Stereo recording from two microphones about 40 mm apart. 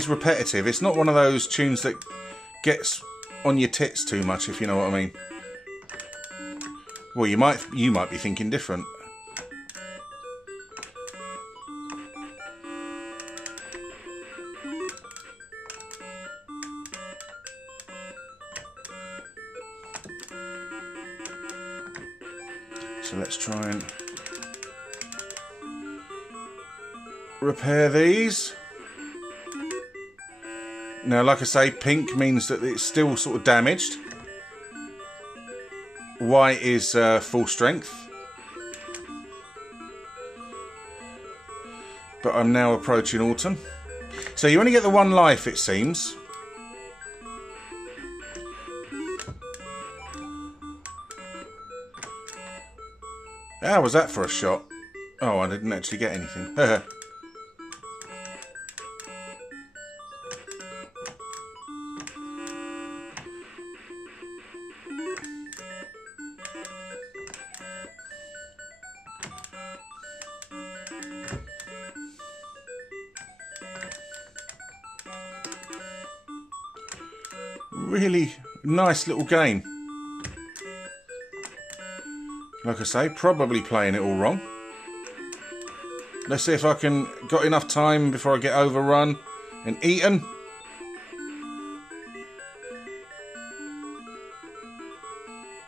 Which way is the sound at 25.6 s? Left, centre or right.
Right.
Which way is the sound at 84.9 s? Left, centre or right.
Right.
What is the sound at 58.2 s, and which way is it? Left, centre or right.
Music, right.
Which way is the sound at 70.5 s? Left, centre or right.
Centre.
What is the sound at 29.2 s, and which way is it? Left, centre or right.
Music, right.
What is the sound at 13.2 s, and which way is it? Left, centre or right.
Music, right.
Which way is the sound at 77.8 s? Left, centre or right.
Centre.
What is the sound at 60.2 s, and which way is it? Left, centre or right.
Music, right.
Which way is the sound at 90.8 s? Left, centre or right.
Right.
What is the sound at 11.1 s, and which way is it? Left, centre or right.
Music, centre.